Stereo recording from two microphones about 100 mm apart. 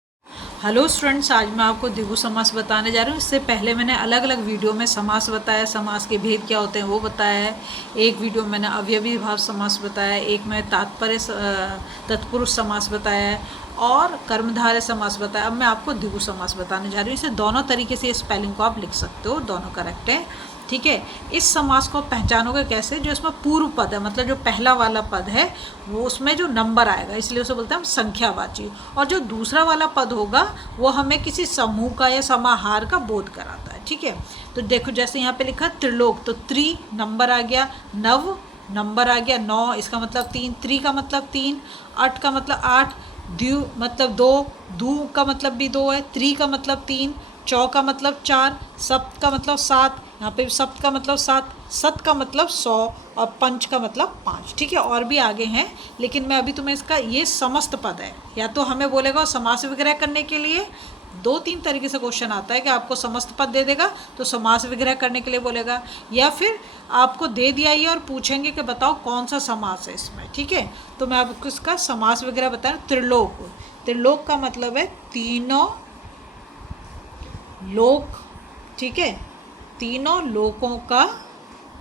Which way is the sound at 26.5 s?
50° right (ahead or behind).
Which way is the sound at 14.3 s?
55° right (ahead or behind).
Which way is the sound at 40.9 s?
65° right (ahead or behind).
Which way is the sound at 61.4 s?
85° right.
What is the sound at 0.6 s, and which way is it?
A woman's voice, 75° right (ahead or behind).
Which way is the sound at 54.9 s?
75° right (ahead or behind).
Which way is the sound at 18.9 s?
60° right (ahead or behind).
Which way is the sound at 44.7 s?
90° right.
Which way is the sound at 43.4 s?
80° right.